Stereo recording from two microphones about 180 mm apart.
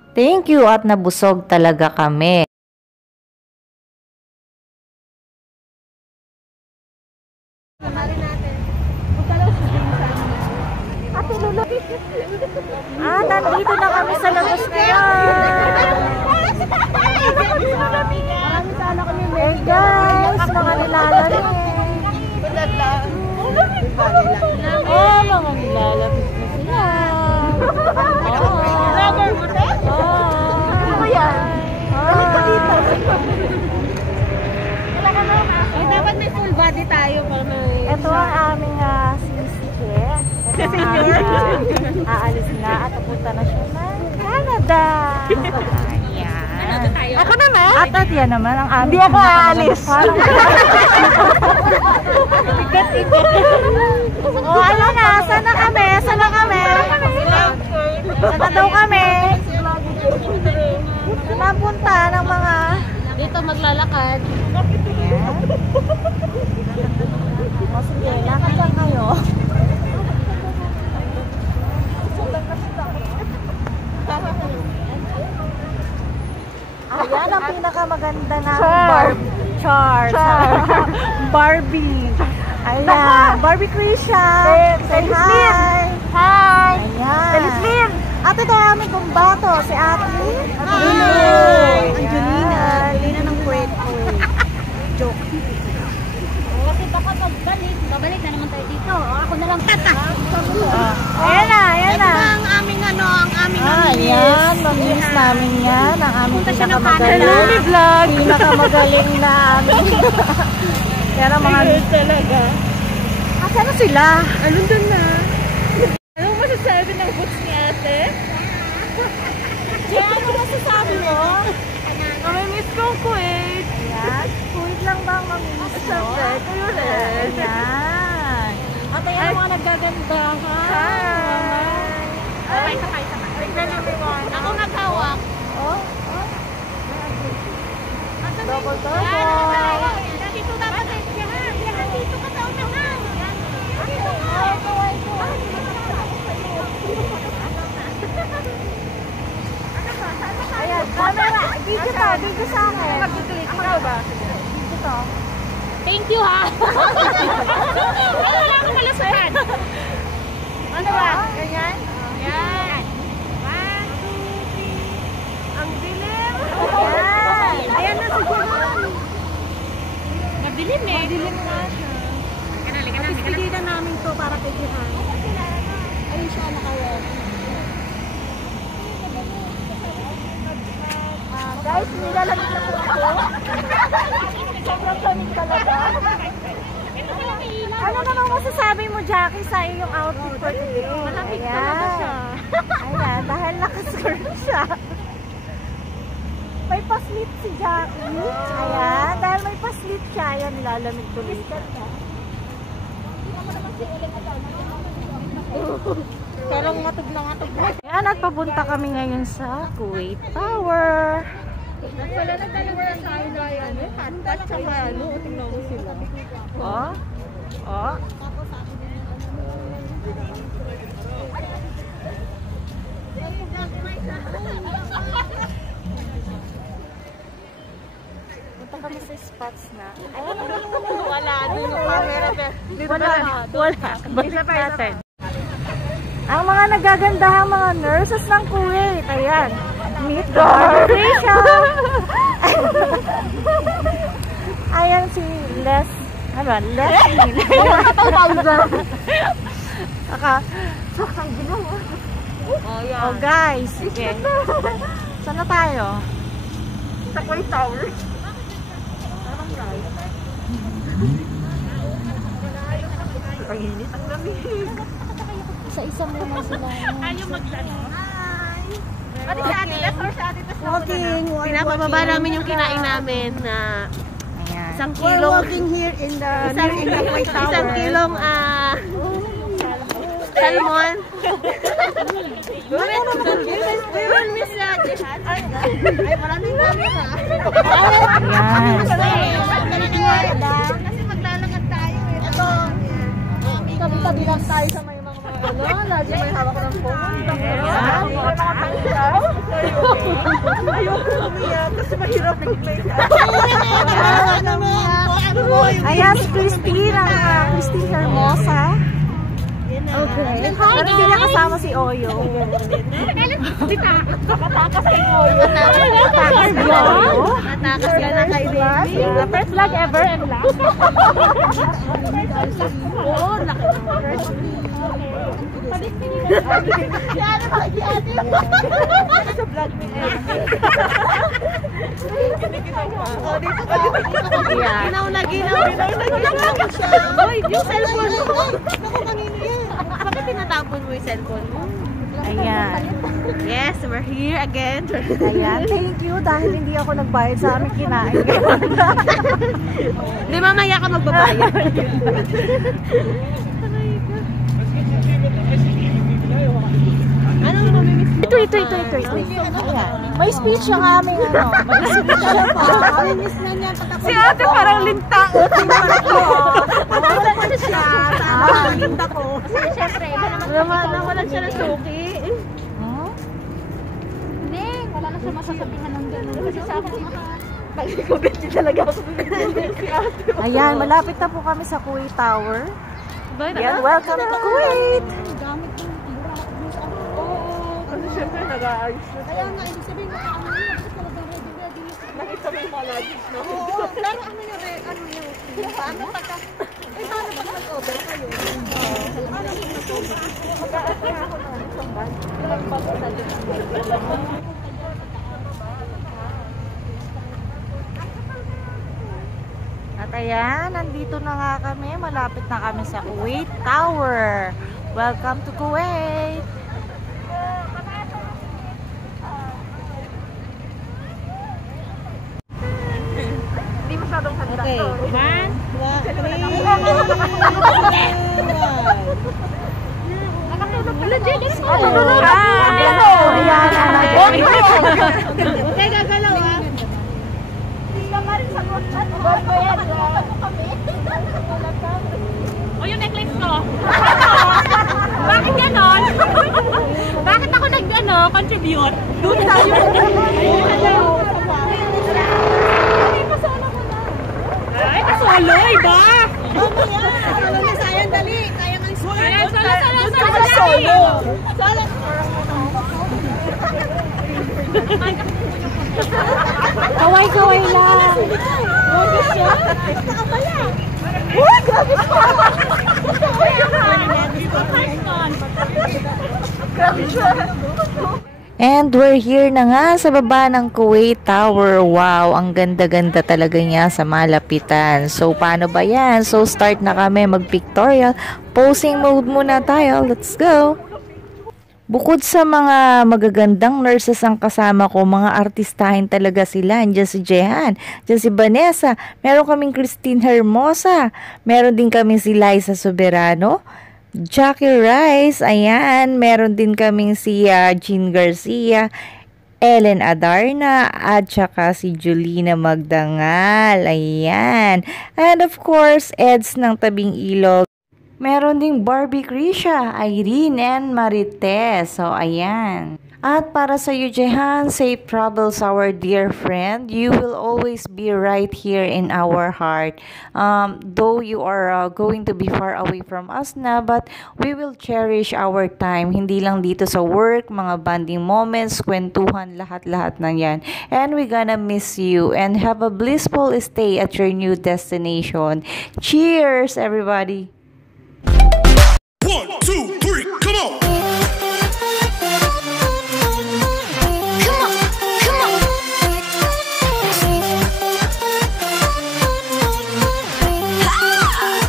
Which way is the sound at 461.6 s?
30° left (ahead or behind).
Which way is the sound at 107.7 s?
5° right (ahead or behind).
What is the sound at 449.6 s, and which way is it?
Speech, 50° left (ahead or behind).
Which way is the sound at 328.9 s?
25° right (ahead or behind).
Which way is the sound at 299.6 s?
25° right (ahead or behind).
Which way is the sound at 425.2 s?
50° left (ahead or behind).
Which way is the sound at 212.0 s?
60° left (ahead or behind).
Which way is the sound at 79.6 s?
10° right (ahead or behind).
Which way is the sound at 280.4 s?
5° left (ahead or behind).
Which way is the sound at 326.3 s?
10° right (ahead or behind).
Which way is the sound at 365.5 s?
15° right (ahead or behind).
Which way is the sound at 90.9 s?
5° left (ahead or behind).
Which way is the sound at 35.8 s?
40° right (ahead or behind).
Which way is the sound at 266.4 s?
Centre (ahead or behind).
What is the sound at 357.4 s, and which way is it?
Vehicle, 35° left (ahead or behind).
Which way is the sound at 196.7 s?
15° right (ahead or behind).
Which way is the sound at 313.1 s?
55° right (ahead or behind).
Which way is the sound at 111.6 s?
40° right (ahead or behind).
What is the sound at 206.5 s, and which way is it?
Speech, 30° left (ahead or behind).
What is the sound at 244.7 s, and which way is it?
Child singing, 20° right (ahead or behind).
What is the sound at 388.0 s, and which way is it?
Speech, 10° left (ahead or behind).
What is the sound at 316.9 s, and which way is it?
Speech, 25° right (ahead or behind).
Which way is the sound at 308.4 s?
15° left (ahead or behind).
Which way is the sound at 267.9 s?
15° right (ahead or behind).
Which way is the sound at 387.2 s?
15° left (ahead or behind).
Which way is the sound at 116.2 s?
50° right (ahead or behind).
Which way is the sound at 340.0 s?
5° left (ahead or behind).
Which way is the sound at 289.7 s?
30° left (ahead or behind).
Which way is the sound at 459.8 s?
55° left (ahead or behind).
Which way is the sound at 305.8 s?
15° left (ahead or behind).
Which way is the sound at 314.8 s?
40° right (ahead or behind).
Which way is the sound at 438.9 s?
25° right (ahead or behind).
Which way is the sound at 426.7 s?
40° left (ahead or behind).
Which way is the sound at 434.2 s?
30° left (ahead or behind).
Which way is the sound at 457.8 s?
55° left (ahead or behind).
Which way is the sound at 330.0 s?
10° left (ahead or behind).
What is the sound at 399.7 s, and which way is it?
Vehicle, 40° right (ahead or behind).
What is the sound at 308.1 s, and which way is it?
Speech, 30° left (ahead or behind).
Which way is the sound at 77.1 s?
20° right (ahead or behind).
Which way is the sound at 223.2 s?
15° left (ahead or behind).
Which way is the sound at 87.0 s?
20° right (ahead or behind).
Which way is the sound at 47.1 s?
60° left (ahead or behind).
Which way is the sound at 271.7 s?
Centre (ahead or behind).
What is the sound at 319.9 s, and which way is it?
Speech, 25° left (ahead or behind).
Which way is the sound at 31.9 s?
15° left (ahead or behind).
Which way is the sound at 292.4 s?
20° left (ahead or behind).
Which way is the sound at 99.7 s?
50° left (ahead or behind).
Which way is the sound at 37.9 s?
10° right (ahead or behind).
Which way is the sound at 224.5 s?
25° right (ahead or behind).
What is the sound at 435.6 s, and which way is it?
Hubbub, 50° left (ahead or behind).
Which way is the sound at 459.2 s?
55° left (ahead or behind).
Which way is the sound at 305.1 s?
40° left (ahead or behind).